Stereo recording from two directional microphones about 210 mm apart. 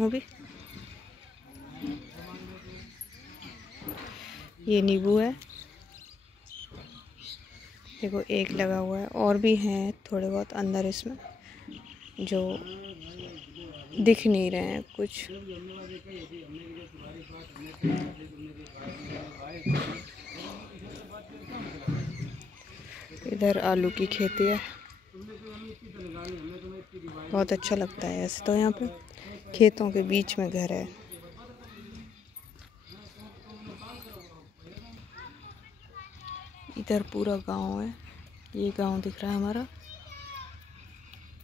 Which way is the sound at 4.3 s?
Centre (ahead or behind).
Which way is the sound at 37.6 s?
15° left (ahead or behind).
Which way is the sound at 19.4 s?
50° right (ahead or behind).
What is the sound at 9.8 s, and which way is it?
Speech, centre (ahead or behind).